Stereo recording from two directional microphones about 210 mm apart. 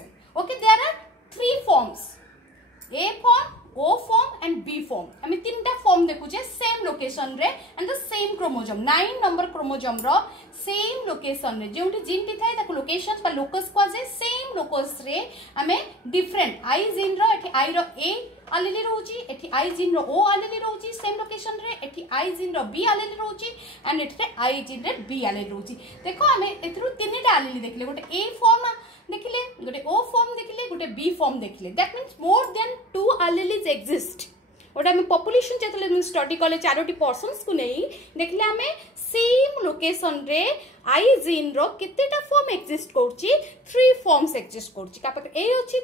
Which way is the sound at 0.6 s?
25° left (ahead or behind).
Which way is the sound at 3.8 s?
25° left (ahead or behind).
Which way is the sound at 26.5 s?
25° left (ahead or behind).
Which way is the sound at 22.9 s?
25° left (ahead or behind).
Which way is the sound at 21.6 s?
25° left (ahead or behind).